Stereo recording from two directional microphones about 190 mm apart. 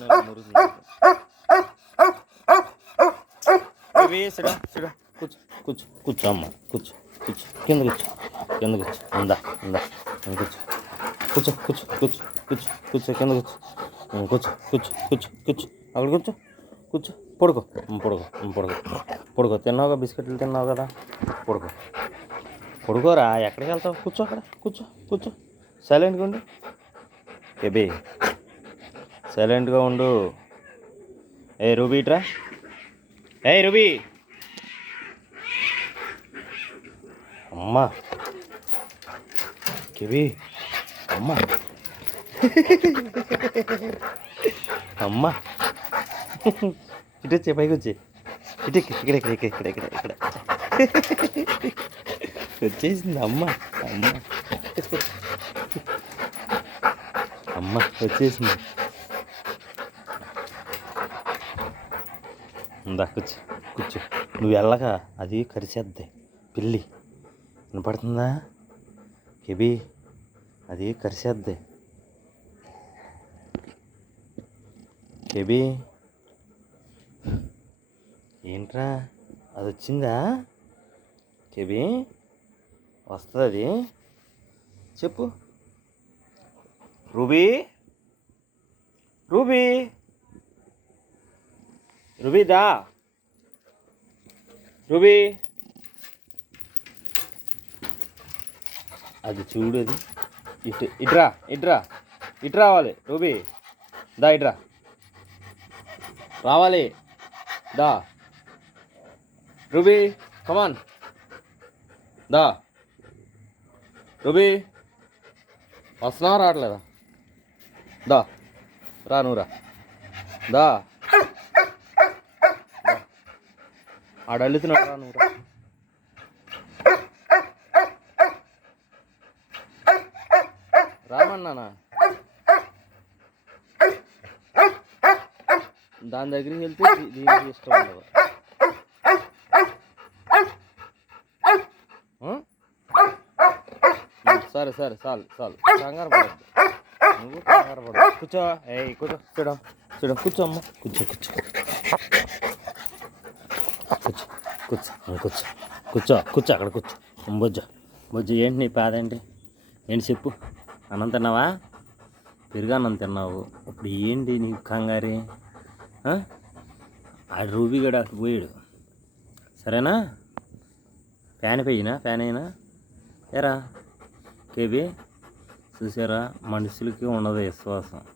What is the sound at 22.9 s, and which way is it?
Speech, centre (ahead or behind).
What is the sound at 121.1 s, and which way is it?
Dog, 65° left (ahead or behind).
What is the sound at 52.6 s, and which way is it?
Speech, 5° right (ahead or behind).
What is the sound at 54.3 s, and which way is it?
Dog, 25° left (ahead or behind).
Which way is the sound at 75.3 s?
15° left (ahead or behind).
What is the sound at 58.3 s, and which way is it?
Pant, 30° left (ahead or behind).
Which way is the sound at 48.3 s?
30° left (ahead or behind).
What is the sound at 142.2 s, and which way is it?
Dog, 15° left (ahead or behind).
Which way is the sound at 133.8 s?
50° left (ahead or behind).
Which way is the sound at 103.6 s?
30° left (ahead or behind).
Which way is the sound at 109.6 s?
25° left (ahead or behind).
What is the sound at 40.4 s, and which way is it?
Dog, 25° left (ahead or behind).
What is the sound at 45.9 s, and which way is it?
Dog, 35° left (ahead or behind).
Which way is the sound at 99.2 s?
15° left (ahead or behind).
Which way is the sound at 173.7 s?
15° left (ahead or behind).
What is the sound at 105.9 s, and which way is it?
Dog, 20° left (ahead or behind).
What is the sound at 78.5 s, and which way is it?
Speech, 15° left (ahead or behind).